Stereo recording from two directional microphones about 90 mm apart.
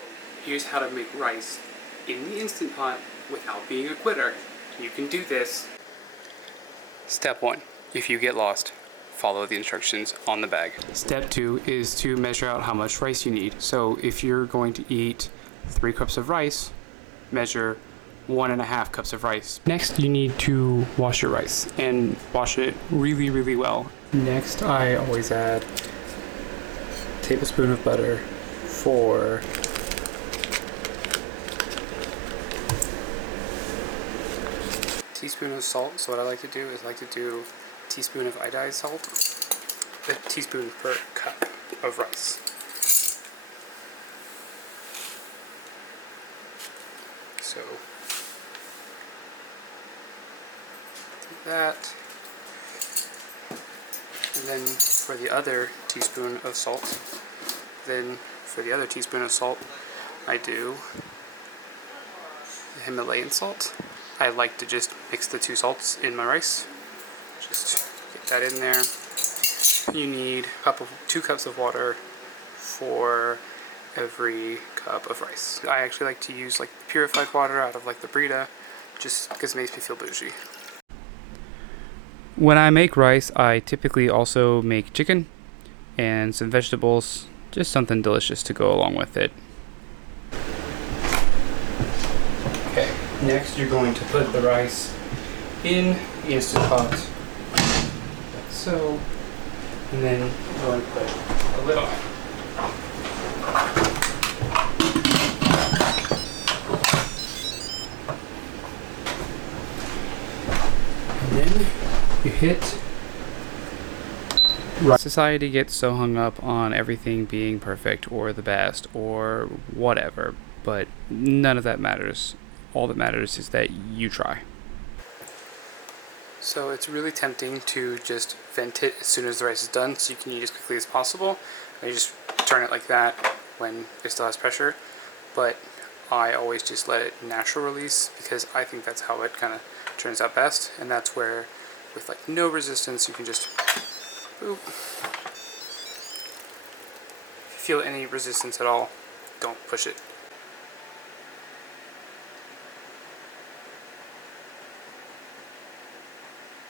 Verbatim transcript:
Here's how to make rice in the Instant Pot without being a quitter. You can do this. Step one. If you get lost, follow the instructions on the bag. Step two is to measure out how much rice you need. So if you're going to eat three cups of rice, measure one and a half cups of rice. Next, you need to wash your rice and wash it really, really well. Next, I always add a tablespoon of butter for teaspoon of salt. So what I like to do is I like to do a teaspoon of iodized salt, a teaspoon per cup of rice. So that, and then for the other teaspoon of salt, then for the other teaspoon of salt, I do Himalayan salt. I like to just mix the two salts in my rice. Just get that in there. You need a cup of, two cups of water for every cup of rice. I actually like to use like purified water out of like the Brita, just because it makes me feel bougie. When I make rice, I typically also make chicken and some vegetables, just something delicious to go along with it. Okay, next you're going to put the rice in the Instant Pot, like so, and then you're going to put a lid on it. And then you hit right. Society gets so hung up on everything being perfect or the best or whatever, but none of that matters. All that matters is that you try. So it's really tempting to just vent it as soon as the rice is done so you can eat as quickly as possible. And you just turn it like that when it still has pressure, but I always just let it natural release because I think that's how it kind of turns out best, and that's where with like no resistance you can just boop. If you feel any resistance at all, don't push it.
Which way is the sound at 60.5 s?
30° left (ahead or behind).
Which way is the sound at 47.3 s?
35° right (ahead or behind).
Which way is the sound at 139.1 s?
35° left (ahead or behind).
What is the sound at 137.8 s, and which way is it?
Speech, 40° right (ahead or behind).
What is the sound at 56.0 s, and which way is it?
Speech, 40° right (ahead or behind).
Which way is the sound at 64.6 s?
30° right (ahead or behind).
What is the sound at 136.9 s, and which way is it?
Speech, 35° left (ahead or behind).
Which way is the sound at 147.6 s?
30° right (ahead or behind).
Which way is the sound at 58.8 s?
30° right (ahead or behind).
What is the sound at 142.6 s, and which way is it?
Speech, 40° right (ahead or behind).